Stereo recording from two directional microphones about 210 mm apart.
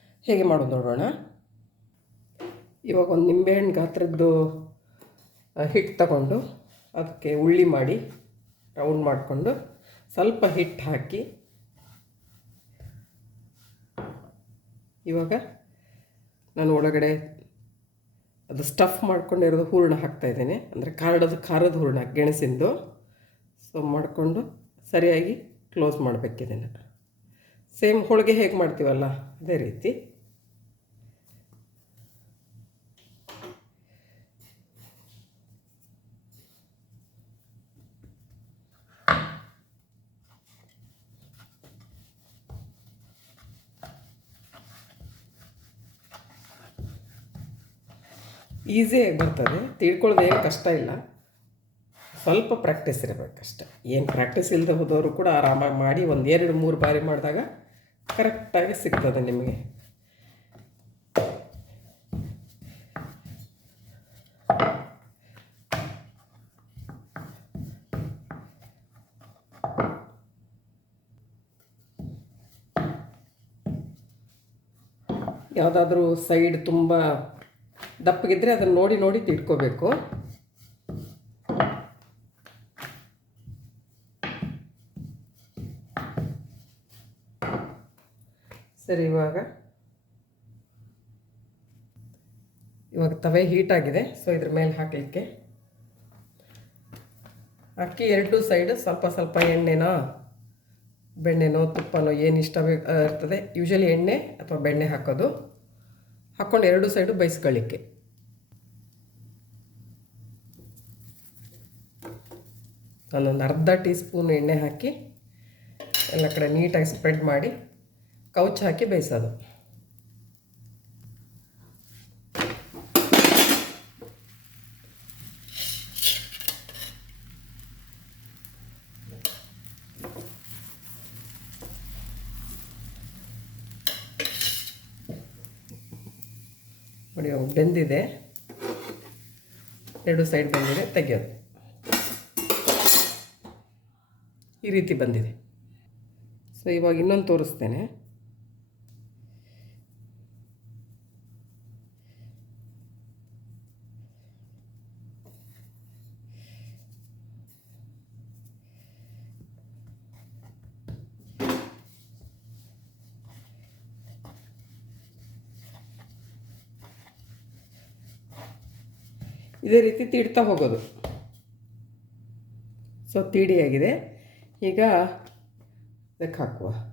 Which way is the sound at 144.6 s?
45° left (ahead or behind).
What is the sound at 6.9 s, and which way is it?
Speech, 30° left (ahead or behind).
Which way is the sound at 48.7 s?
30° left (ahead or behind).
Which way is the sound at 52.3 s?
20° left (ahead or behind).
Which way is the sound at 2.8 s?
35° left (ahead or behind).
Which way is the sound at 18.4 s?
40° left (ahead or behind).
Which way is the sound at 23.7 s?
35° left (ahead or behind).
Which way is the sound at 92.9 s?
45° left (ahead or behind).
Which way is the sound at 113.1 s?
45° left (ahead or behind).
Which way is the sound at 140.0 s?
45° left (ahead or behind).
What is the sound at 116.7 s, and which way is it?
A woman's voice, 50° left (ahead or behind).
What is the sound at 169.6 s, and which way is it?
Speech, 25° left (ahead or behind).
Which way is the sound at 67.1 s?
Centre (ahead or behind).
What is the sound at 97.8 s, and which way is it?
Speech, 50° left (ahead or behind).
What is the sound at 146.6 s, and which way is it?
Speech, 45° left (ahead or behind).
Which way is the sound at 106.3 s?
45° left (ahead or behind).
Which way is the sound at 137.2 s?
45° left (ahead or behind).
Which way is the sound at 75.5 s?
25° left (ahead or behind).